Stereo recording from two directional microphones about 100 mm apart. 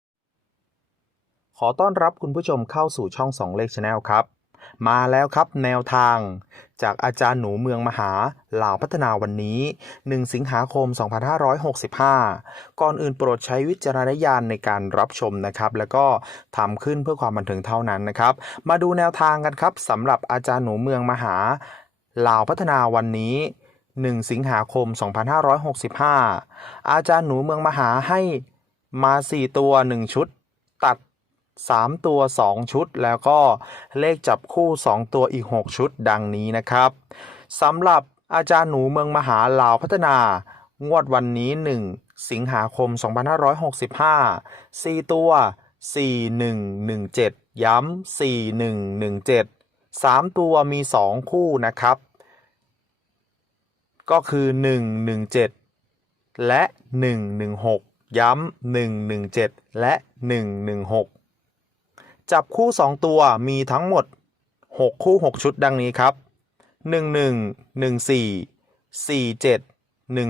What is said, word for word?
ขอต้อนรับคุณผู้ชมเข้าสู่ช่องสองเลข Channel ครับมาแล้วครับแนวทางจากอาจารย์หนูเมืองมหาเหล่าพัฒนาวันนี้หนึ่งสิงหาคมสองพันห้าร้อยหกสิบห้าก่อนอื่นโปรดใช้วิจารณญาณในการรับชมนะครับแล้วก็ทำขึ้นเพื่อความบันเทิงเท่านั้นนะครับมาดูแนวทางกันครับสำหรับอาจารย์หนูเมืองมหาเหล่าพัฒนาวันนี้หนึ่งสิงหาคมสองพันห้าร้อยหกสิบห้าอาจารย์หนูเมืองมหาให้มาสี่ตัวหนึ่งชุดตัดสามตัวสองชุดแล้วก็เลขจับคู่สองตัวอีกหกชุดดังนี้นะครับสำหรับอาจารย์หนูเมืองมหาเหล่าพัฒนางวดวันนี้หนึ่งสิงหาคมสองพันห้าร้อยหกสิบห้าสี่ตัวสี่หนึ่งหนึ่งเจ็ดย้ำสี่หนึ่งหนึ่งเจ็ดสามตัวมีสองคู่นะครับก็คือหนึ่งหนึ่งเจ็ดและหนึ่งหนึ่งหกย้ำหนึ่งหนึ่งเจ็ดและหนึ่งหนึ่งหกจับคู่สองตัวมีทั้งหมดหกคู่หกชุดดังนี้ครับหนึ่งหนึ่ง หนึ่งสี่ สี่เจ็ด หนึ่ง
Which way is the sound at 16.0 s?
40° right (ahead or behind).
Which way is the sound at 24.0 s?
15° right (ahead or behind).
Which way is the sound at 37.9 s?
15° right (ahead or behind).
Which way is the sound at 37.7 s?
30° right (ahead or behind).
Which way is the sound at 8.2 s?
5° left (ahead or behind).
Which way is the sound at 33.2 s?
25° right (ahead or behind).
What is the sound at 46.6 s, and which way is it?
Speech, 40° right (ahead or behind).